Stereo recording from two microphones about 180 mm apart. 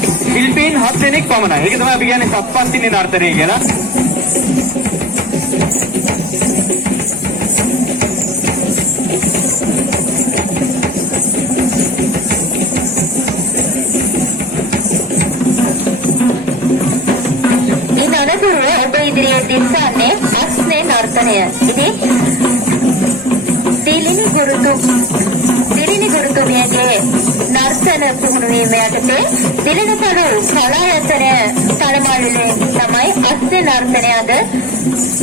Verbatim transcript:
Philippine हात clinic common आहे. हे तुम्हाला बियाणे सातपास तीन नार्तरी गेला. Dirisanne asne nartanaya. Ini dilini gurutu dilini gurutu miyage nartana punuwe meyate dilini paru kalayatane talamaalile tamai asne nartanayada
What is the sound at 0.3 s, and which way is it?
Speech, 55° right (ahead or behind).